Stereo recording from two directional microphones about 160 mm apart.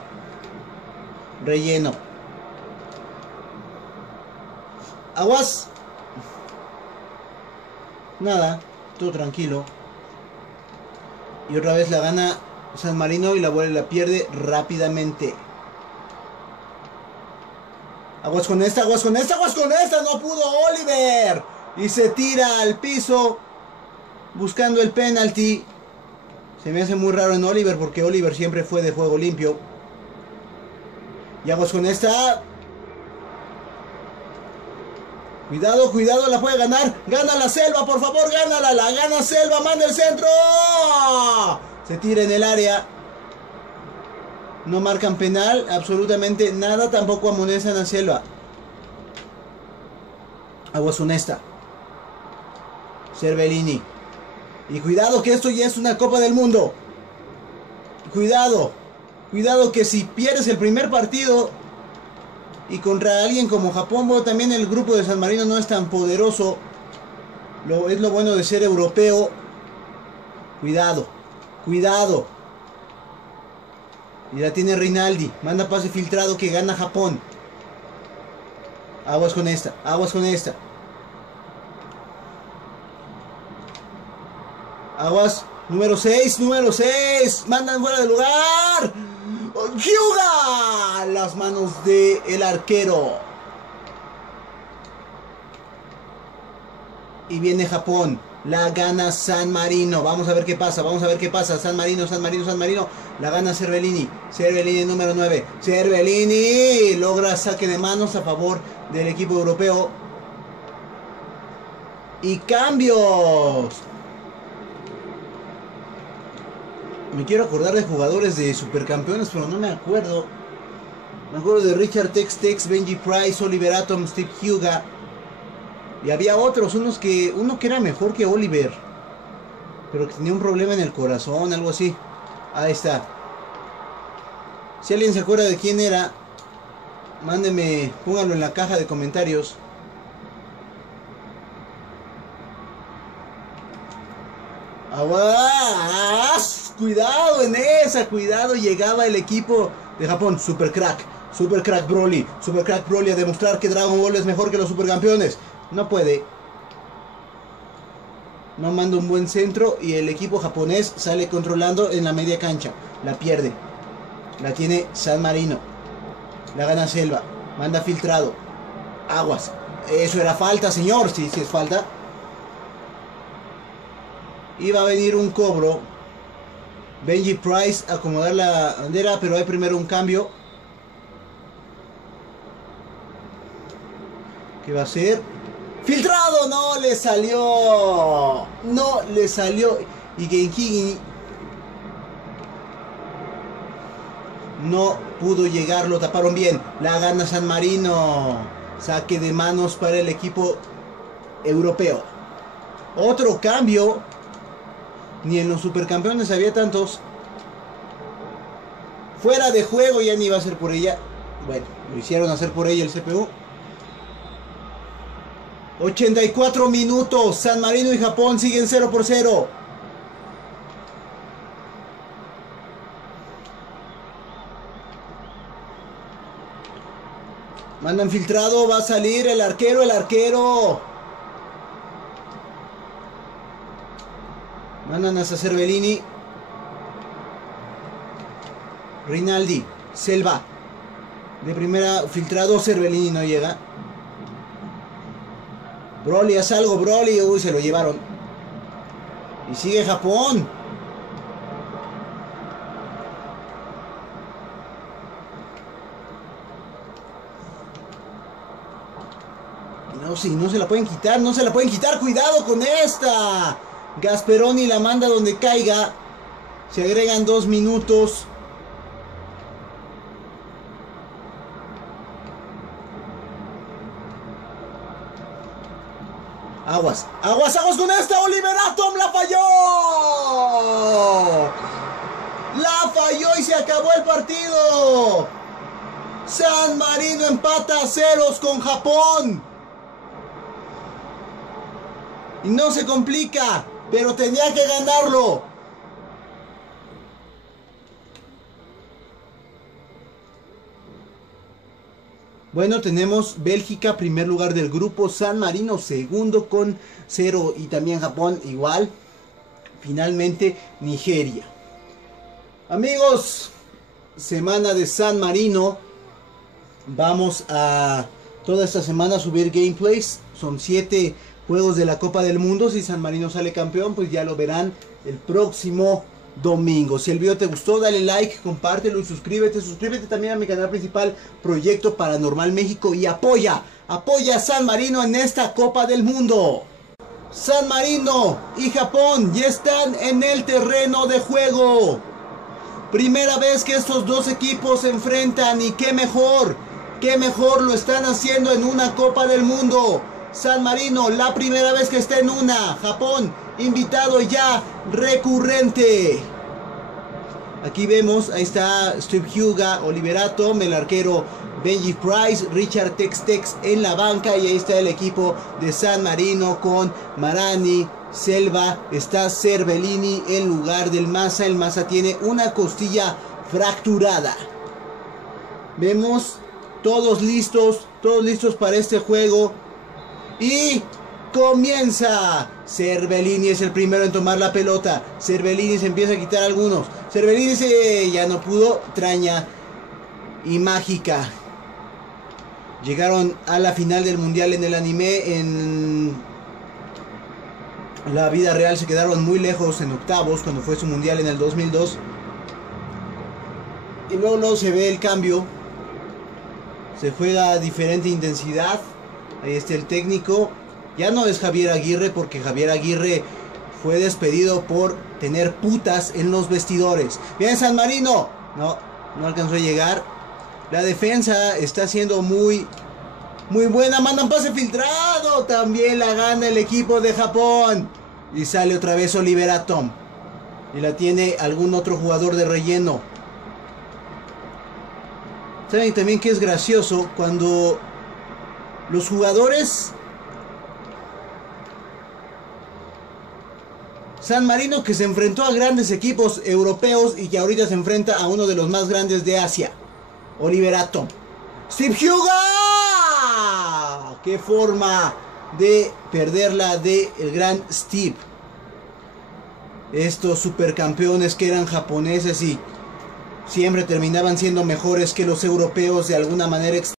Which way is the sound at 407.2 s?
55° right (ahead or behind).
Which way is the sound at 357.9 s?
50° right (ahead or behind).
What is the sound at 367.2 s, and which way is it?
Speech, 40° right (ahead or behind).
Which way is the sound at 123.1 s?
60° right (ahead or behind).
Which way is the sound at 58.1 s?
50° right (ahead or behind).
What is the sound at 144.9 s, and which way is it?
A man's voice, 40° right (ahead or behind).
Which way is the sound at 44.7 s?
50° right (ahead or behind).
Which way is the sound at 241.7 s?
55° right (ahead or behind).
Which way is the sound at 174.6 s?
55° right (ahead or behind).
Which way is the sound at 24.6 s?
55° right (ahead or behind).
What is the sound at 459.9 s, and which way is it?
Speech, 55° right (ahead or behind).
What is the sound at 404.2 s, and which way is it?
Speech, 35° right (ahead or behind).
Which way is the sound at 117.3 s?
55° right (ahead or behind).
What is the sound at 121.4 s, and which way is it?
Speech, 25° right (ahead or behind).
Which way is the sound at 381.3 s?
50° right (ahead or behind).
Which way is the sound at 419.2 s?
55° right (ahead or behind).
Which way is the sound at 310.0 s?
55° right (ahead or behind).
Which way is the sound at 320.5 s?
45° right (ahead or behind).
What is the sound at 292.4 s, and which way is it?
A man's voice, 50° right (ahead or behind).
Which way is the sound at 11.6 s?
50° right (ahead or behind).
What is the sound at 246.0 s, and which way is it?
A man's voice, 55° right (ahead or behind).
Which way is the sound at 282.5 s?
60° right (ahead or behind).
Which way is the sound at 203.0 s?
55° right (ahead or behind).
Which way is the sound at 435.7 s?
55° right (ahead or behind).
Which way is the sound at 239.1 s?
60° right (ahead or behind).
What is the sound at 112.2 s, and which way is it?
A man's voice, 55° right (ahead or behind).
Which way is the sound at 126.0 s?
55° right (ahead or behind).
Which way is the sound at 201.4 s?
40° right (ahead or behind).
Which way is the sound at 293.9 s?
35° right (ahead or behind).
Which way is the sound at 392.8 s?
55° right (ahead or behind).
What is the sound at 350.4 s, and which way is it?
A man's voice, 40° right (ahead or behind).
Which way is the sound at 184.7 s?
50° right (ahead or behind).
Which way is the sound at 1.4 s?
55° right (ahead or behind).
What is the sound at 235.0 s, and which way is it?
A man's voice, 55° right (ahead or behind).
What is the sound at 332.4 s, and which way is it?
A man's voice, 50° right (ahead or behind).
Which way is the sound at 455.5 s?
55° right (ahead or behind).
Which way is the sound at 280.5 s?
35° right (ahead or behind).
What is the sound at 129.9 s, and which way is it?
Speech, 55° right (ahead or behind).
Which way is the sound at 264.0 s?
60° right (ahead or behind).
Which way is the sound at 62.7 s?
50° right (ahead or behind).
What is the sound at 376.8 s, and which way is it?
Speech, 35° right (ahead or behind).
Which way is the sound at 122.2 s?
45° right (ahead or behind).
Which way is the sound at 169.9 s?
50° right (ahead or behind).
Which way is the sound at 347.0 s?
35° right (ahead or behind).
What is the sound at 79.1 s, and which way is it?
A man's voice, 50° right (ahead or behind).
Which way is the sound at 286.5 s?
60° right (ahead or behind).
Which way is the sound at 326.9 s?
30° right (ahead or behind).